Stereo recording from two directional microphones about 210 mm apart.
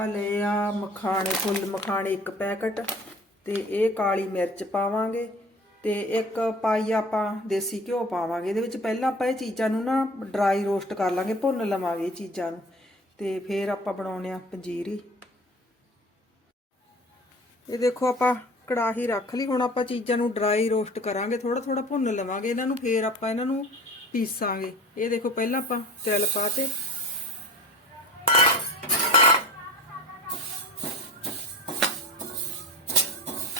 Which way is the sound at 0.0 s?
10° left (ahead or behind).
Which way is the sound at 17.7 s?
15° left (ahead or behind).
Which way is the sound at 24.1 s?
45° left (ahead or behind).